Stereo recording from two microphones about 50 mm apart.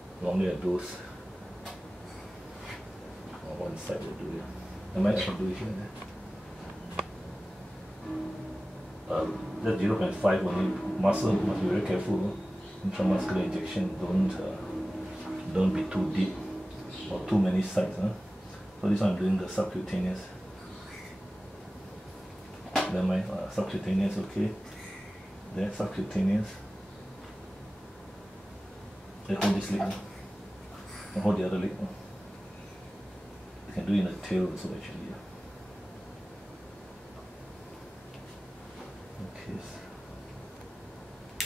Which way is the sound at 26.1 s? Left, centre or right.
Centre.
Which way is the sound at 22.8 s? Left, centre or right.
Centre.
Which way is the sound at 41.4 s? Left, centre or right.
Centre.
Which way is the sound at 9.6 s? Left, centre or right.
Centre.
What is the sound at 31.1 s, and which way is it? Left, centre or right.
Speech, centre.